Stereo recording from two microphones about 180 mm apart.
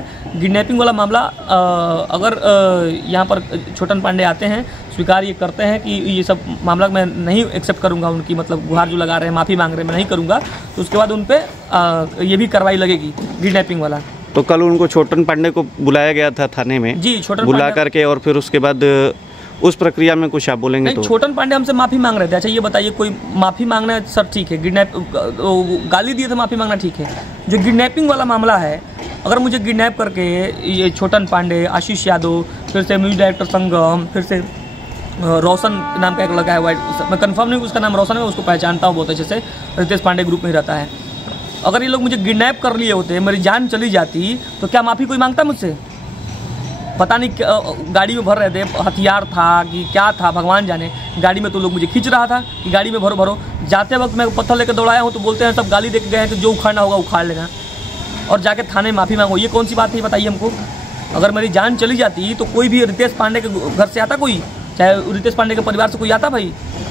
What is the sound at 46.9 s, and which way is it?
A man's voice, 5° right (ahead or behind).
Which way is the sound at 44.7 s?
5° right (ahead or behind).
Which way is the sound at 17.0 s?
10° right (ahead or behind).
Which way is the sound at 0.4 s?
5° right (ahead or behind).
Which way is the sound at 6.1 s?
5° right (ahead or behind).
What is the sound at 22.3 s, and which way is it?
A man's voice, 10° right (ahead or behind).